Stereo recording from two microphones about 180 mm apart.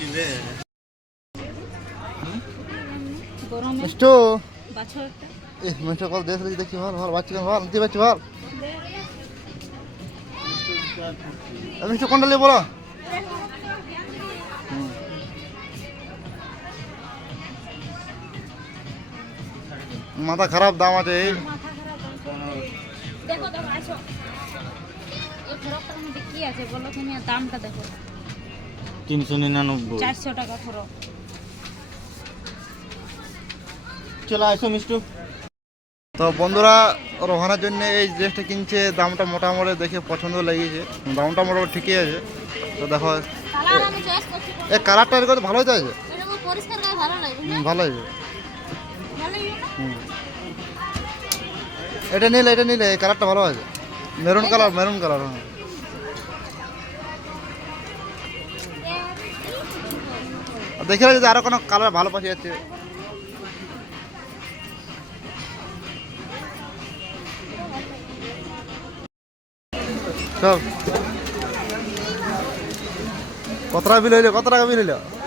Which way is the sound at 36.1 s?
15° right (ahead or behind).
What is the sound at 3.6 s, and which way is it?
Speech, 25° right (ahead or behind).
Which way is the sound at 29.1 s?
30° right (ahead or behind).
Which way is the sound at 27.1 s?
20° right (ahead or behind).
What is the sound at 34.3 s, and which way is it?
Speech, 20° right (ahead or behind).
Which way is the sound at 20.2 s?
20° right (ahead or behind).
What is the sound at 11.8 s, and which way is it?
Speech, 20° right (ahead or behind).